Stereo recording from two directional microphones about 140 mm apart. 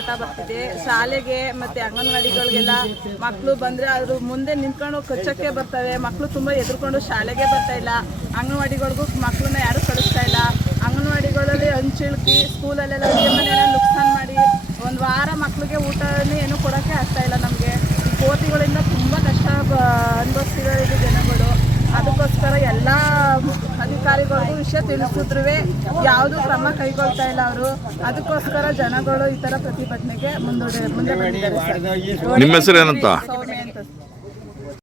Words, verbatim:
ಬರ್ತಿದೆ. ಶಾಲೆಗೆ ಮತ್ತೆ ಅಂಗನವಾಡಿಗಳಿಗೆಲ್ಲ ಮಕ್ಕಳು ಬಂದರೆ ಅದ್ರ ಮುಂದೆ ನಿಂತ್ಕೊಂಡು ಕಚ್ಚಕ್ಕೆ ಬರ್ತವೆ. ಮಕ್ಕಳು ತುಂಬ ಎದುರ್ಕೊಂಡು ಶಾಲೆಗೆ ಬರ್ತಾ ಇಲ್ಲ. ಅಂಗನವಾಡಿಗಳಿಗೂ ಮಕ್ಕಳನ್ನ ಯಾರೂ ಕಳಿಸ್ತಾ ಇಲ್ಲ. ಅಂಗನವಾಡಿಗಳಲ್ಲಿ ಹಂಚಿಳ್ಕಿ ಸ್ಕೂಲಲ್ಲೆಲ್ಲ ಮನೆಯೆಲ್ಲ ನುಕ್ಸಾನ್ ಮಾಡಿ ಒಂದು ವಾರ ಮಕ್ಕಳಿಗೆ ಊಟನೇ ಏನೂ ಕೊಡೋಕ್ಕೆ ಆಗ್ತಾ ಇಲ್ಲ. ನಮಗೆ ಕೋತಿಗಳಿಂದ ತುಂಬ ಕಷ್ಟ ಅನುಭವಿಸ್ತಿದ್ದಾರೆ ಜನಗಳು. ಅದಕ್ಕೋಸ್ಕರ ಎಲ್ಲ ಅಧಿಕಾರಿಗಳಿಗೂ ವಿಷಯ ತಿಳಿಸಿದ್ರೂ ಯಾವುದೂ ಕ್ರಮ ಕೈಗೊಳ್ತಾ ಇಲ್ಲ ಅವರು. ಅದಕ್ಕೋಸ್ಕರ ಜನಗಳು ಈ ಥರ ಪ್ರತಿಭಟನೆಗೆ ಮುಂದೂಡಿ ಮುಂದೆ ಬಂದಿದ್ದಾರೆ. ನಿಮ್ಮ ಹೆಸರು ಏನಂತ? ಸೌಮ್ಯ ಅಂತ.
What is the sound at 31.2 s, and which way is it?
Speech, 50° right (ahead or behind).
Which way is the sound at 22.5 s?
20° right (ahead or behind).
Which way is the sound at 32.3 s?
Centre (ahead or behind).